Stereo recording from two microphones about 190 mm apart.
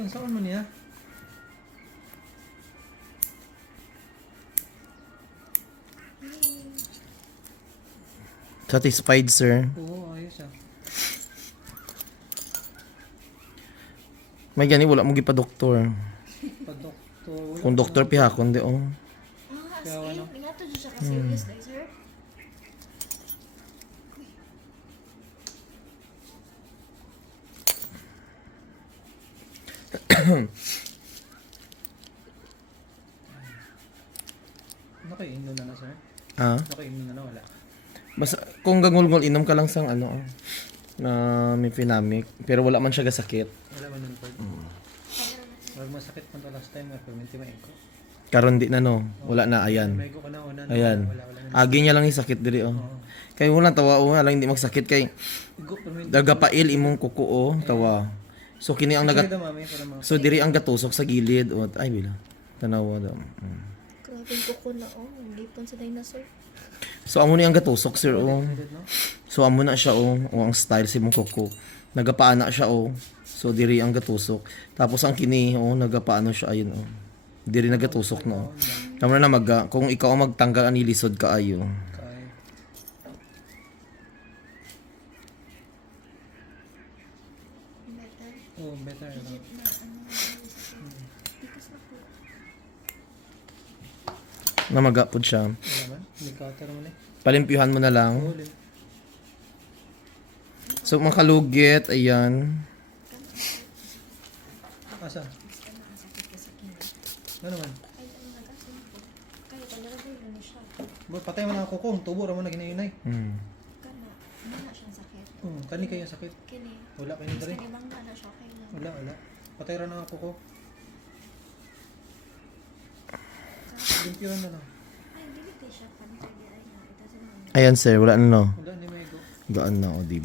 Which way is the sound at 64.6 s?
45° right (ahead or behind).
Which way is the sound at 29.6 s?
60° left (ahead or behind).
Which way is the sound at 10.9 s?
70° left (ahead or behind).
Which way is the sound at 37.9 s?
60° left (ahead or behind).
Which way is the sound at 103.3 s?
45° left (ahead or behind).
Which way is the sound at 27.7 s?
35° left (ahead or behind).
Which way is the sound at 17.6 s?
75° left (ahead or behind).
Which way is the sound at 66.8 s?
70° left (ahead or behind).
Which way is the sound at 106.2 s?
20° left (ahead or behind).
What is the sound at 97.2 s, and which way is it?
Speech, 60° left (ahead or behind).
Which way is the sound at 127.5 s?
75° left (ahead or behind).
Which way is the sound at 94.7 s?
70° left (ahead or behind).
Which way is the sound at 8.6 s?
70° left (ahead or behind).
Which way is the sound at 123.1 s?
65° left (ahead or behind).